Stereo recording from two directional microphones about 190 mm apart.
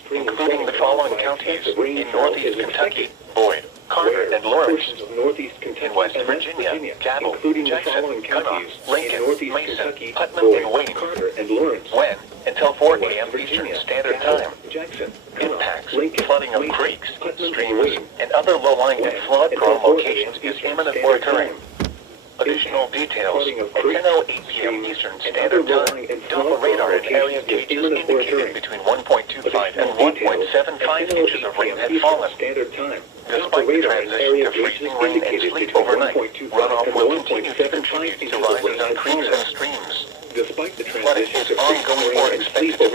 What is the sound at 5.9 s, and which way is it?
Speech, 20° right (ahead or behind).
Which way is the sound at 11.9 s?
20° right (ahead or behind).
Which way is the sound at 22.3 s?
20° right (ahead or behind).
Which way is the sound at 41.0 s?
15° right (ahead or behind).